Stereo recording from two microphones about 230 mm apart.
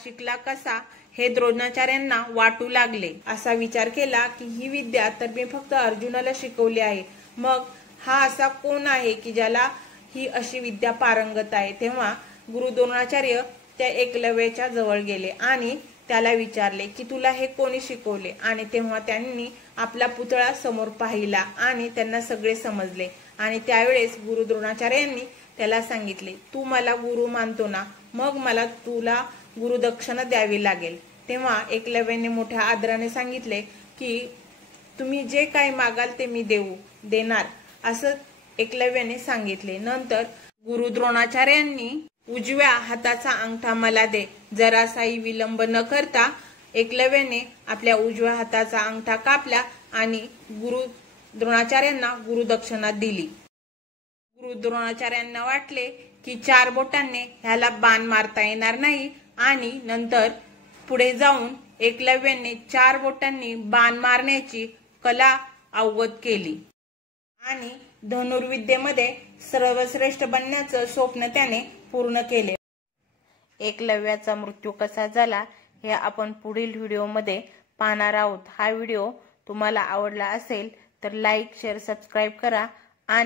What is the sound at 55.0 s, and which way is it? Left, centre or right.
A woman's voice, right.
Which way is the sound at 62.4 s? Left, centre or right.
Right.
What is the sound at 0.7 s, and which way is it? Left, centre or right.
A woman's voice, right.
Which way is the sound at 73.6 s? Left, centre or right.
Centre.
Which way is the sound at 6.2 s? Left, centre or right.
Centre.